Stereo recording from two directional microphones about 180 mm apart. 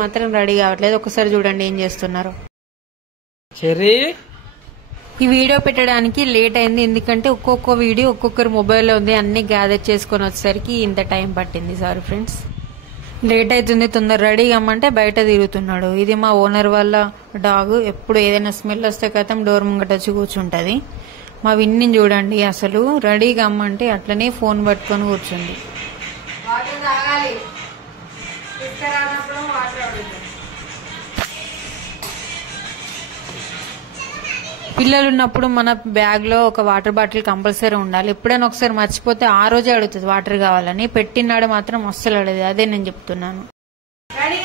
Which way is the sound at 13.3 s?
75° right (ahead or behind).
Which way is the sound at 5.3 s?
70° right (ahead or behind).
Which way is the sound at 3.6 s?
35° left (ahead or behind).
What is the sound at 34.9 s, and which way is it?
A man's voice, 65° right (ahead or behind).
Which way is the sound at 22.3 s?
55° right (ahead or behind).